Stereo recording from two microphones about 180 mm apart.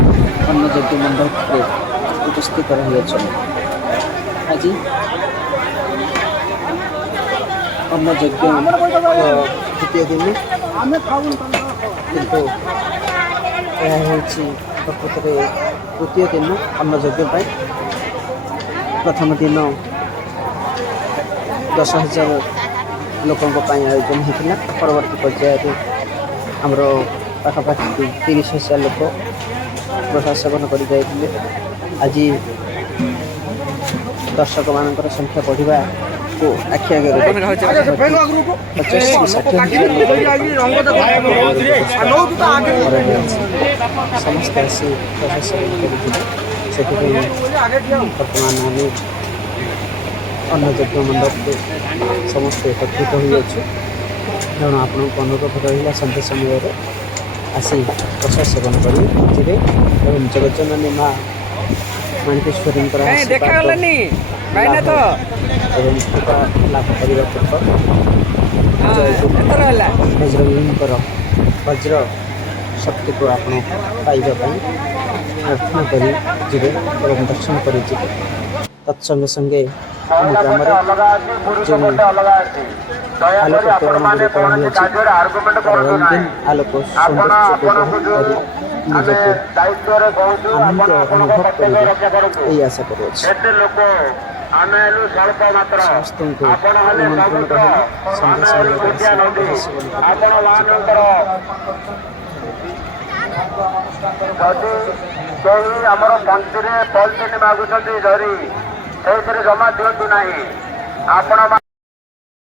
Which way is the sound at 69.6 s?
20° right (ahead or behind).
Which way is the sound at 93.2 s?
70° left (ahead or behind).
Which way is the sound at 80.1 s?
25° right (ahead or behind).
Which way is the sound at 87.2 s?
20° left (ahead or behind).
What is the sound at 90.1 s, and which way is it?
Speech, 30° left (ahead or behind).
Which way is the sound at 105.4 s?
20° left (ahead or behind).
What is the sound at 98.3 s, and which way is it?
A man's voice, 60° left (ahead or behind).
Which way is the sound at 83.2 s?
15° right (ahead or behind).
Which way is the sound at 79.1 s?
25° left (ahead or behind).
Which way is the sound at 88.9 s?
25° left (ahead or behind).